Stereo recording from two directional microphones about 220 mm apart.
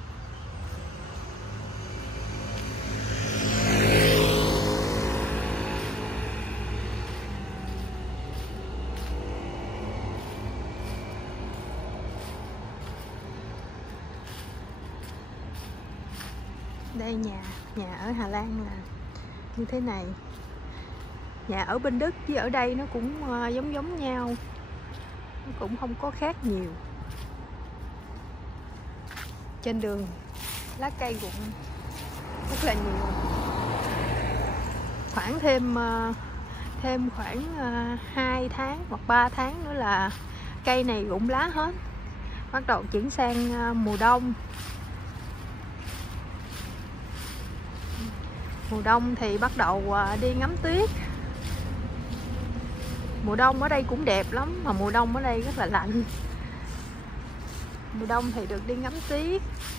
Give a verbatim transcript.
Đây nhà nhà ở Hà Lan là như thế này. Nhà ở bên Đức với ở đây nó cũng uh, giống giống nhau, nó cũng không có khác nhiều. Trên đường lá cây rụng rất là nhiều. Khoảng thêm uh, thêm khoảng uh, hai tháng hoặc ba tháng nữa là cây này rụng lá hết, bắt đầu chuyển sang uh, mùa đông. Mùa đông thì bắt đầu đi ngắm tuyết. Mùa đông ở đây cũng đẹp lắm, mà mùa đông ở đây rất là lạnh. Mùa đông thì được đi ngắm tuyết,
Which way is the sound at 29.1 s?
5° left (ahead or behind).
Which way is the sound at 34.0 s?
45° left (ahead or behind).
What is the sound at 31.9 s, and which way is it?
Vehicle, centre (ahead or behind).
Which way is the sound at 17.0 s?
15° left (ahead or behind).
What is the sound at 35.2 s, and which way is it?
Speech, 5° left (ahead or behind).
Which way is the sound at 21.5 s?
10° left (ahead or behind).